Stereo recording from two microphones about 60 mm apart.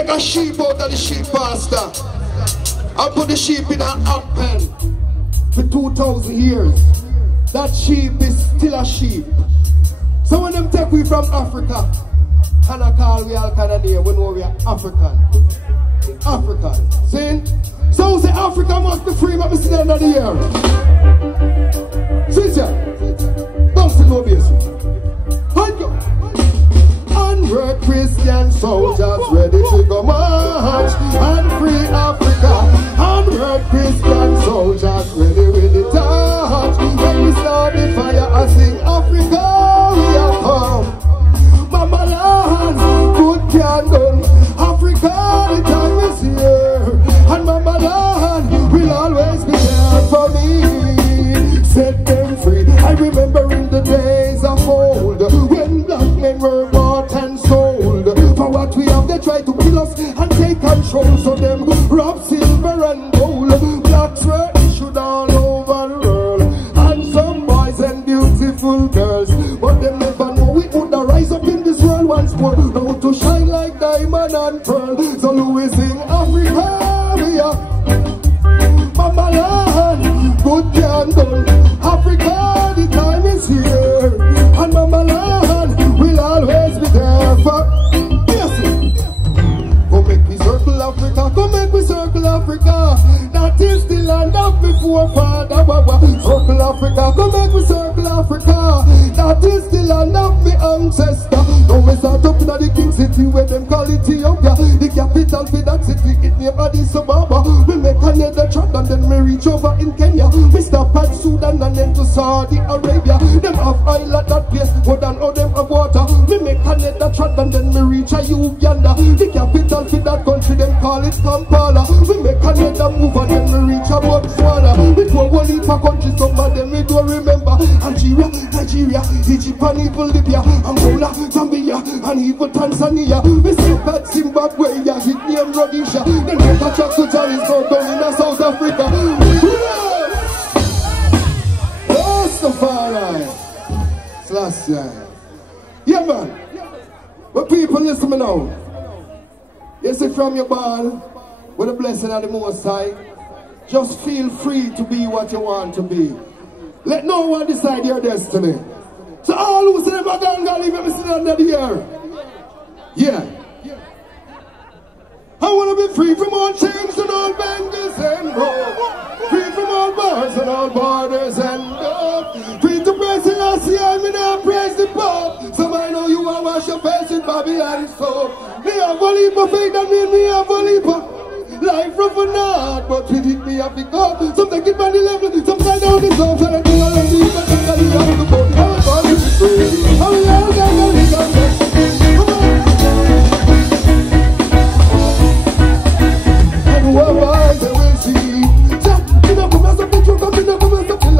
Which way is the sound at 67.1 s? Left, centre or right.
Right.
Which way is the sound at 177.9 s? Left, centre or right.
Right.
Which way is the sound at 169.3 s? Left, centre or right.
Right.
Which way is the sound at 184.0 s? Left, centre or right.
Right.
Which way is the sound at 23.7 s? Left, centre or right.
Right.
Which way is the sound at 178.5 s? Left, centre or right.
Right.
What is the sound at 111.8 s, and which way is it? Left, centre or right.
Music, right.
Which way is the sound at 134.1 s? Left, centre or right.
Right.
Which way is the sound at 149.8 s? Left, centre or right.
Right.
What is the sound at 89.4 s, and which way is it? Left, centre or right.
Music, right.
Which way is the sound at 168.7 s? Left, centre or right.
Right.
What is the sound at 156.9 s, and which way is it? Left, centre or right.
A man's voice, right.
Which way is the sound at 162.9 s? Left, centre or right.
Centre.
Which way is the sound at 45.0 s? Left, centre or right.
Right.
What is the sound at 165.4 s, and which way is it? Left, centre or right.
A man's voice, centre.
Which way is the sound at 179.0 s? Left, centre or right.
Right.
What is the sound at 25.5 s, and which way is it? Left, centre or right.
Music, right.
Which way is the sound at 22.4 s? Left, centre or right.
Right.